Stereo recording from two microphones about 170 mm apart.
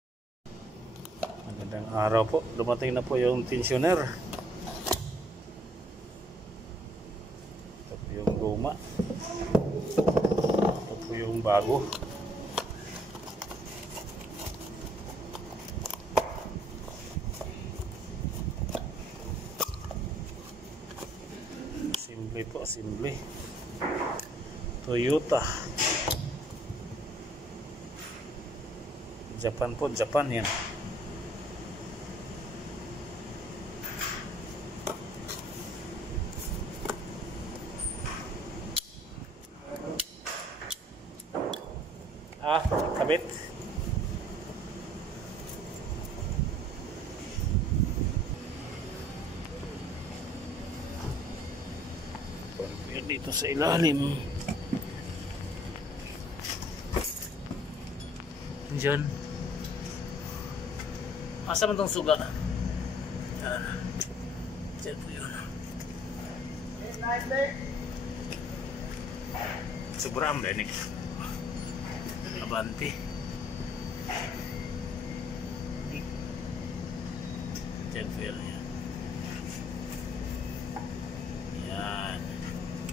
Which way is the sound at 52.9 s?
25° right (ahead or behind).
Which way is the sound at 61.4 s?
5° left (ahead or behind).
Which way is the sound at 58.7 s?
10° right (ahead or behind).